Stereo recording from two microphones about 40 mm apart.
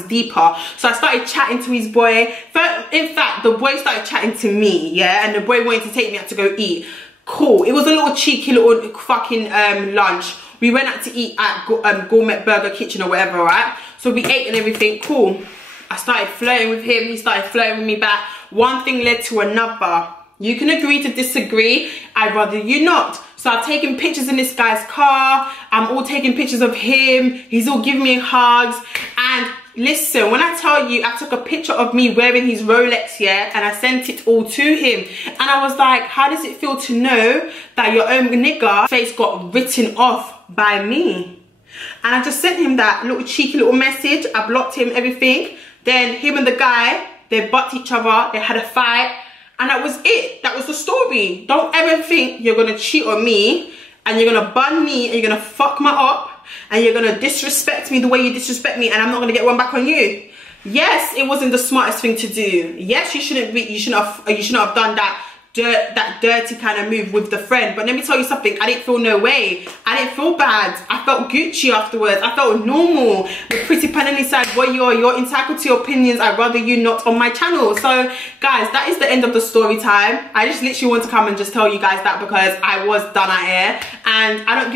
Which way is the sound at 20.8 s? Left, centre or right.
Centre.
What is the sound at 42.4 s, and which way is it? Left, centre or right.
Speech, centre.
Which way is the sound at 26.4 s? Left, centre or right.
Centre.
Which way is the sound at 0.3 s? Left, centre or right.
Centre.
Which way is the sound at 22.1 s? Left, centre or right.
Centre.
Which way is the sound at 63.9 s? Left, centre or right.
Centre.